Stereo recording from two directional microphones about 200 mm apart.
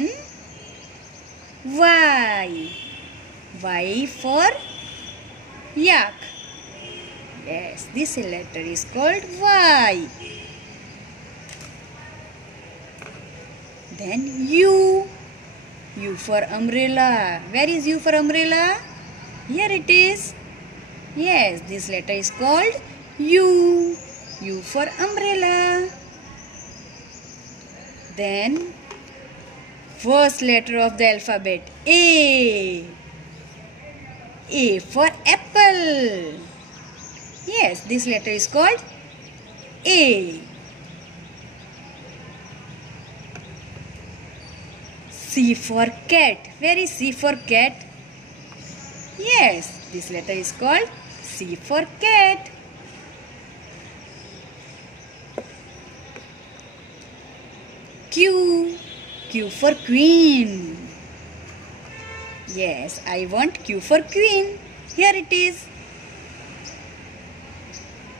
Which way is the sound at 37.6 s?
45° right (ahead or behind).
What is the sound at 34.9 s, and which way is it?
A man's voice, 50° right (ahead or behind).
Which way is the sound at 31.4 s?
90° right.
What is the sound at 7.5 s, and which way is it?
Speech, 45° right (ahead or behind).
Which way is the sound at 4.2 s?
50° right (ahead or behind).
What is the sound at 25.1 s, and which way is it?
Female singing, 45° right (ahead or behind).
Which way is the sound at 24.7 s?
55° right (ahead or behind).